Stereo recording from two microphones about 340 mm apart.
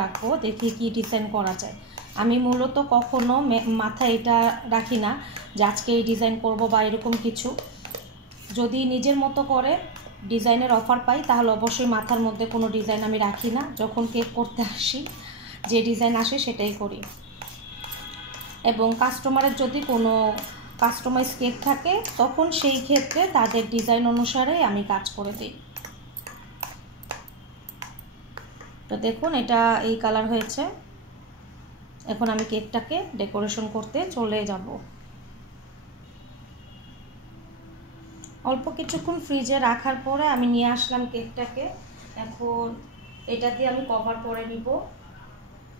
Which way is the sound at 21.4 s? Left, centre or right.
Centre.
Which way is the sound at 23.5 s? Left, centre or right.
Centre.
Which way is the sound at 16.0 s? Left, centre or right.
Centre.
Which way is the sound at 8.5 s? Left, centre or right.
Centre.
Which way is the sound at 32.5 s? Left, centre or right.
Centre.